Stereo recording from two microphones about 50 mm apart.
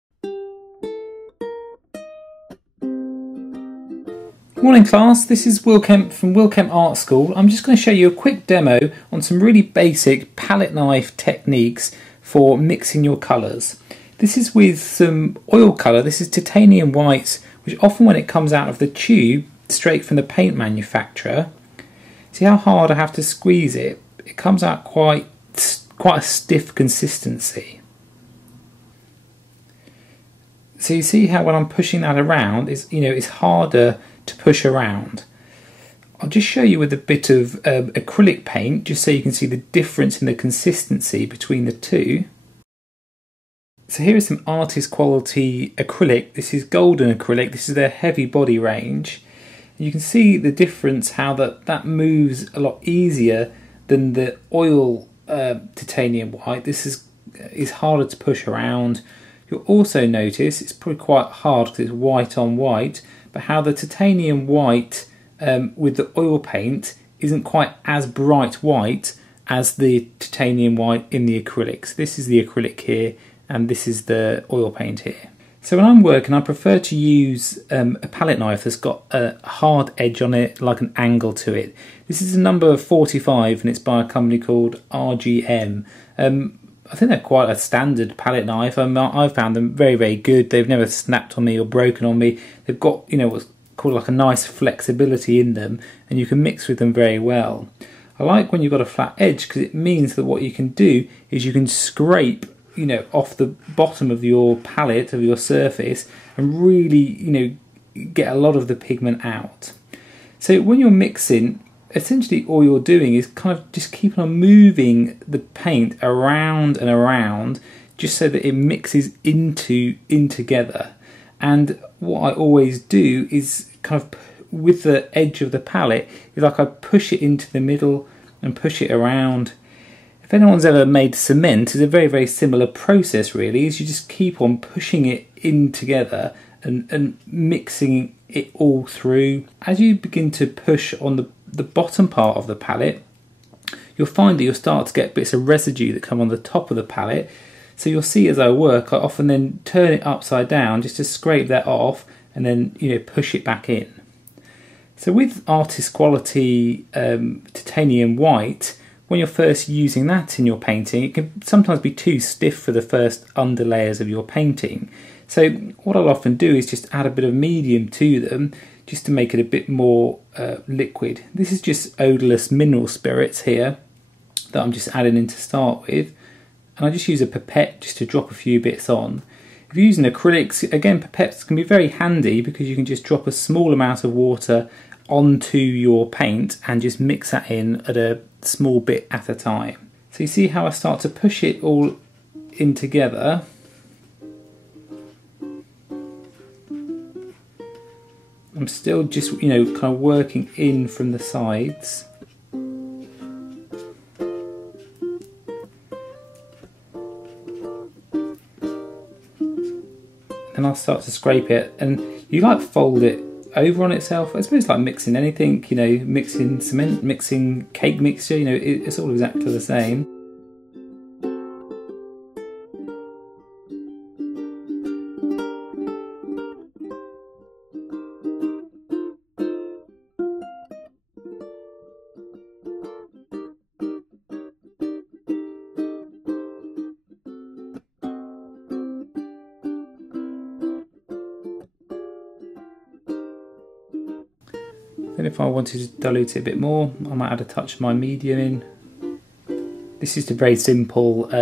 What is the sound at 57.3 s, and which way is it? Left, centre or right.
Speech, centre.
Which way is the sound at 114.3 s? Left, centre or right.
Centre.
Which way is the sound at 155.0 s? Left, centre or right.
Centre.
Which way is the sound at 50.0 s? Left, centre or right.
Centre.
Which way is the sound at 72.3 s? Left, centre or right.
Centre.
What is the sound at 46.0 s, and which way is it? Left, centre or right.
Speech, centre.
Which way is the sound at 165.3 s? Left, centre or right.
Centre.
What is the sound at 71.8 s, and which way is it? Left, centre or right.
Speech, centre.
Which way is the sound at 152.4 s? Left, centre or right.
Centre.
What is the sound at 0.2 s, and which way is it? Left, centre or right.
Music, centre.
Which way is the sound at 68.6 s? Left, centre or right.
Centre.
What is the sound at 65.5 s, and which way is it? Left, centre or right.
Speech, centre.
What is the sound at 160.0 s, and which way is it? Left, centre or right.
Speech, centre.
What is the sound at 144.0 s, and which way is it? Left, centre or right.
Speech, centre.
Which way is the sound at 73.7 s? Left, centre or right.
Centre.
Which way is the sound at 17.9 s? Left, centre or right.
Centre.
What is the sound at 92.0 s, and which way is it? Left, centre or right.
Speech, centre.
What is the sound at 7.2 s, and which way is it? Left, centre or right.
Speech, centre.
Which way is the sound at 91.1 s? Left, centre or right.
Centre.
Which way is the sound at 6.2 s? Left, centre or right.
Centre.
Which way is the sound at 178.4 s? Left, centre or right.
Centre.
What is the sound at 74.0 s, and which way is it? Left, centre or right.
Speech, centre.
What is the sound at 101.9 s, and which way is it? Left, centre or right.
Speech, centre.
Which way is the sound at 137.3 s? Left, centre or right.
Centre.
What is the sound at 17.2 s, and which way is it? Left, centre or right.
Speech, centre.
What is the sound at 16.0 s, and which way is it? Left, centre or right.
Speech, centre.